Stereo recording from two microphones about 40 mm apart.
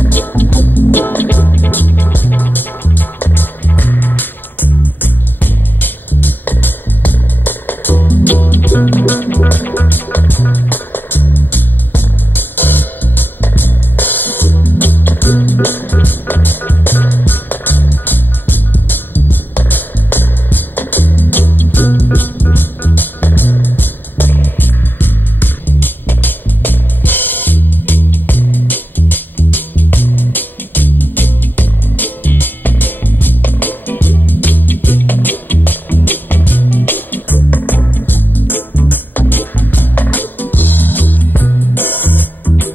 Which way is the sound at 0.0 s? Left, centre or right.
Left.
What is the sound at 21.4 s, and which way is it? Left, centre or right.
Music, left.